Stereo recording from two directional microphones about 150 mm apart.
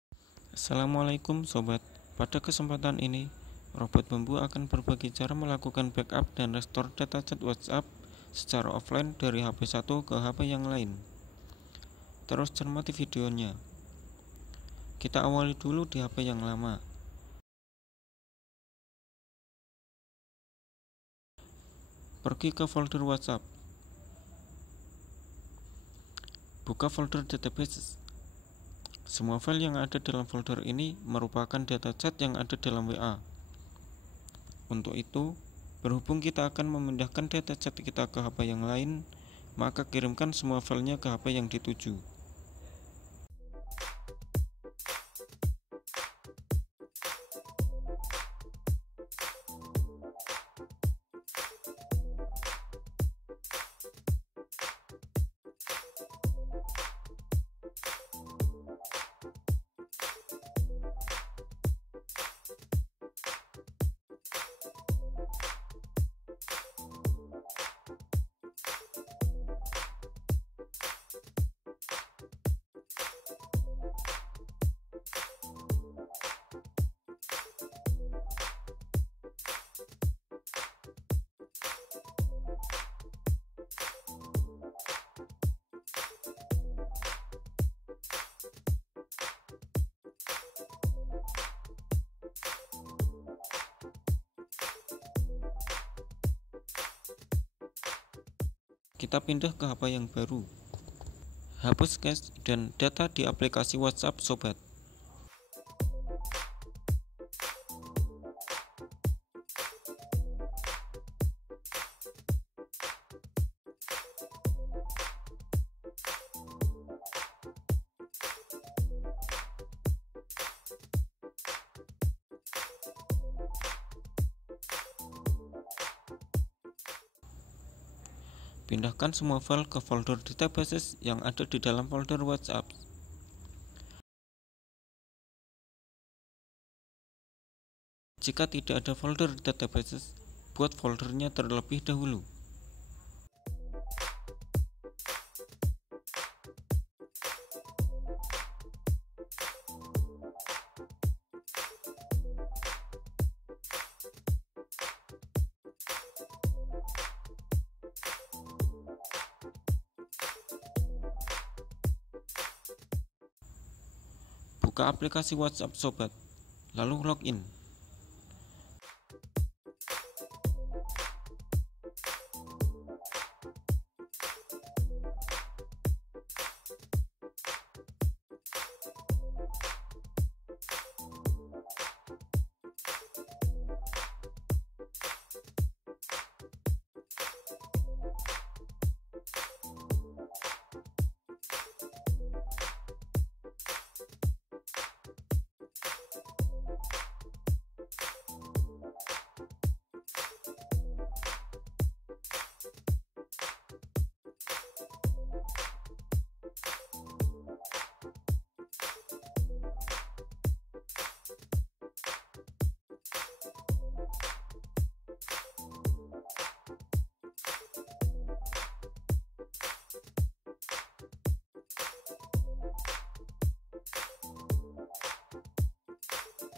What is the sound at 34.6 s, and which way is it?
A man's voice, 35° left (ahead or behind).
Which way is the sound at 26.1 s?
40° left (ahead or behind).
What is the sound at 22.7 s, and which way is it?
Speech, 40° left (ahead or behind).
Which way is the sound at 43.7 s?
Centre (ahead or behind).